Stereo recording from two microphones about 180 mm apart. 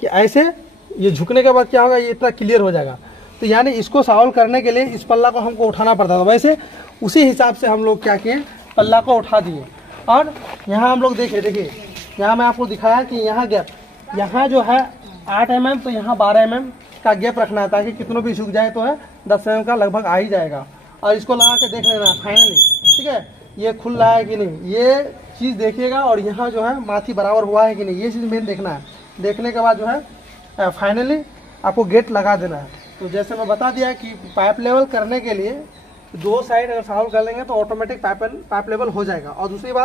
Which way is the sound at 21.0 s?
Centre (ahead or behind).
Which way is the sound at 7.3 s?
45° left (ahead or behind).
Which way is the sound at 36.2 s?
5° right (ahead or behind).